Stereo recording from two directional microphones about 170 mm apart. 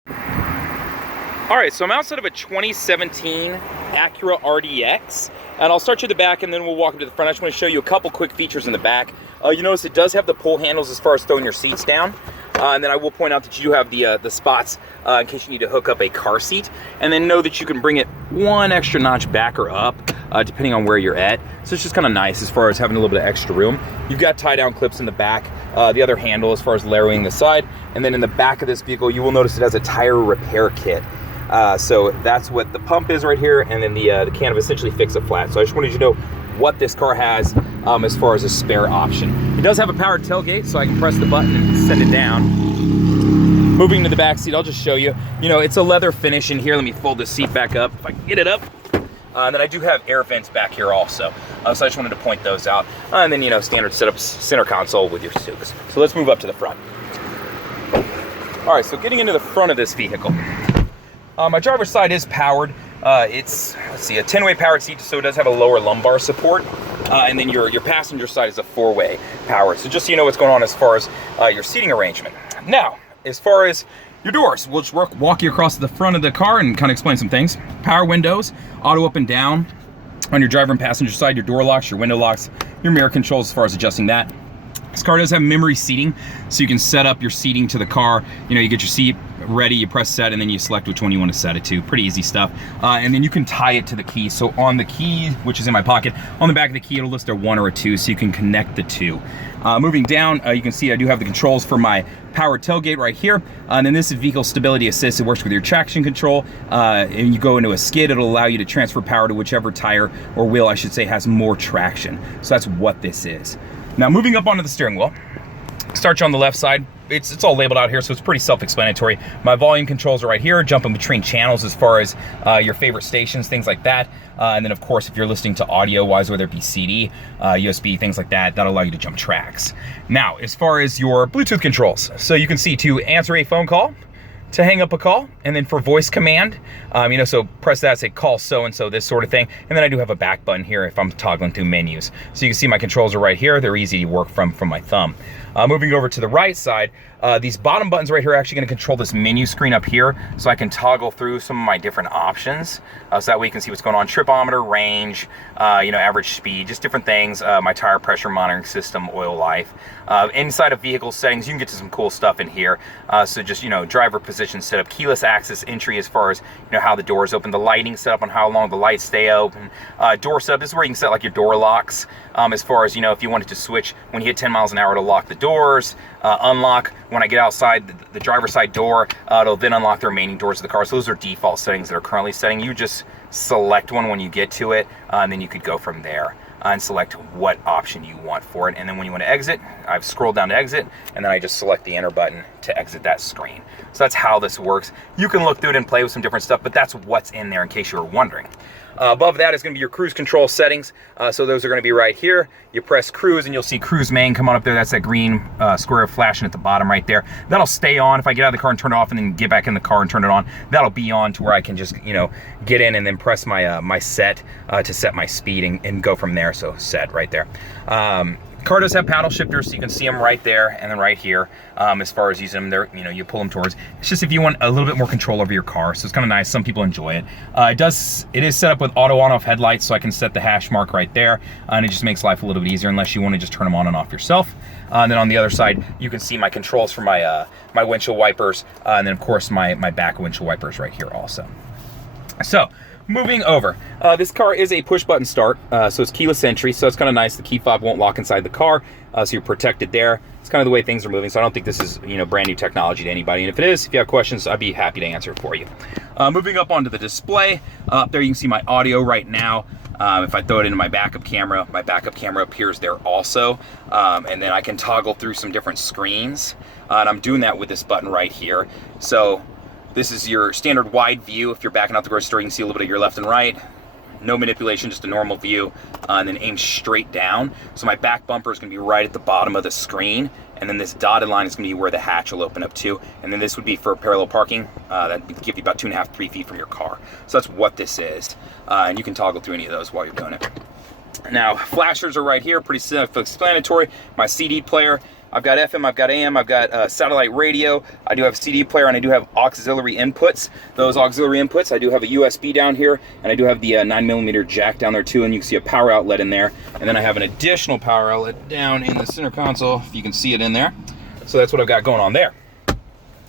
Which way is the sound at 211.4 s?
15° right (ahead or behind).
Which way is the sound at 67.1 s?
55° left (ahead or behind).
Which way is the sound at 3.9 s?
30° left (ahead or behind).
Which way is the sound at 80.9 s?
55° right (ahead or behind).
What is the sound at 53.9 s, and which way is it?
Speech, 5° left (ahead or behind).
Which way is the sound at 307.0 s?
40° right (ahead or behind).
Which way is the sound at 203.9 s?
Centre (ahead or behind).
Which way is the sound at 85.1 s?
30° right (ahead or behind).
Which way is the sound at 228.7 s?
10° right (ahead or behind).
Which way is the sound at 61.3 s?
20° right (ahead or behind).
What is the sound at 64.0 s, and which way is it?
Speech, 20° right (ahead or behind).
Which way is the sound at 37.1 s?
35° left (ahead or behind).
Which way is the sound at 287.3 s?
25° right (ahead or behind).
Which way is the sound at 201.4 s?
20° right (ahead or behind).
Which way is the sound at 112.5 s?
50° right (ahead or behind).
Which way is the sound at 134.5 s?
10° right (ahead or behind).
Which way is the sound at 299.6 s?
20° right (ahead or behind).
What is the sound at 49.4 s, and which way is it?
Speech, 20° left (ahead or behind).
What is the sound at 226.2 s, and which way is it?
Speech, 20° right (ahead or behind).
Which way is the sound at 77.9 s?
15° right (ahead or behind).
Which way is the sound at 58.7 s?
5° right (ahead or behind).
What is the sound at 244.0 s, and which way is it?
Speech, 15° left (ahead or behind).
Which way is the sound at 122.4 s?
25° left (ahead or behind).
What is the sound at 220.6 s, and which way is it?
Speech, 10° right (ahead or behind).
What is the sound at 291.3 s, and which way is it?
Speech, 25° right (ahead or behind).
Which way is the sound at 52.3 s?
15° left (ahead or behind).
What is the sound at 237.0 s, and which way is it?
Speech, 25° left (ahead or behind).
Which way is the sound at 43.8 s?
30° left (ahead or behind).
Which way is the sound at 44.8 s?
25° left (ahead or behind).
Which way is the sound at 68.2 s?
25° left (ahead or behind).